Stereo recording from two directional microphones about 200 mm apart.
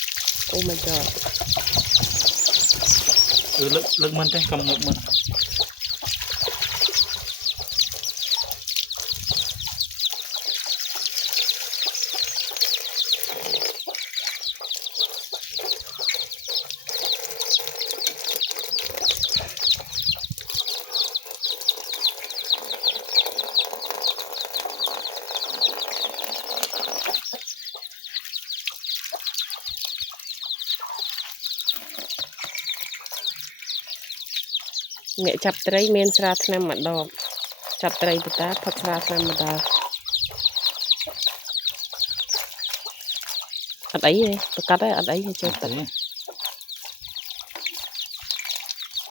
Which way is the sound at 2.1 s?
60° left (ahead or behind).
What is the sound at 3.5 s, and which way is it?
Speech, 20° left (ahead or behind).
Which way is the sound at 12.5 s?
55° left (ahead or behind).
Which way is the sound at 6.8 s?
65° left (ahead or behind).